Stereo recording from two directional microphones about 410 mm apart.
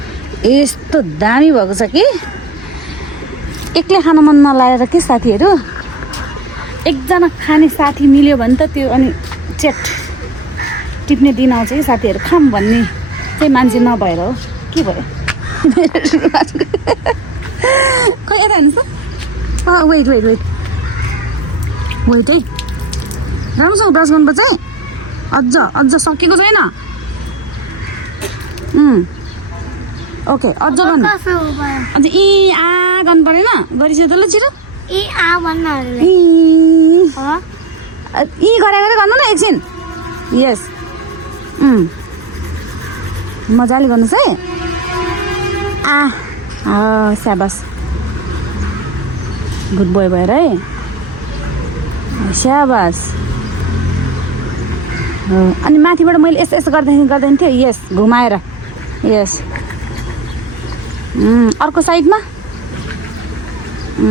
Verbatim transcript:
यस्तो दामी भएको छ कि एक्लै खान मन नलागेर के साथीहरू एकजना खाने साथी मिल्यो भने त त्यो अनि चेट टिप्ने दिन आउँछ कि साथीहरू खाम भन्ने चाहिँ मान्छे नभएर हो के भयो खै यता हेर्नुहोस् त अँ वेट वेट वेट वेट है राम्रोसँग ब्रस गर्नुपर्छ है अझ अझ सकेको छैन ओके अझ गर्नु अझ इ आ गर्नु परेन गरिसक्यो त ल छिटो इ आ भन्नु इ गरे गरे गर्नु न एकछिन यस मजाले गर्नुहोस् है आ स्याबास गुड बोय भएर है स्याबास अनि माथिबाट मैले यस्तो यस्तो गर्दाखेरि गर्दैन थियो यस घुमाएर यस अर्को साइडमा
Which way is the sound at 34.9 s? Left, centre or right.
Centre.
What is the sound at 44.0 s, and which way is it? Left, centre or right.
Speech, centre.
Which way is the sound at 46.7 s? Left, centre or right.
Right.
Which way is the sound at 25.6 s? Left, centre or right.
Right.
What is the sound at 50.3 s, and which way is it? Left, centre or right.
Speech, centre.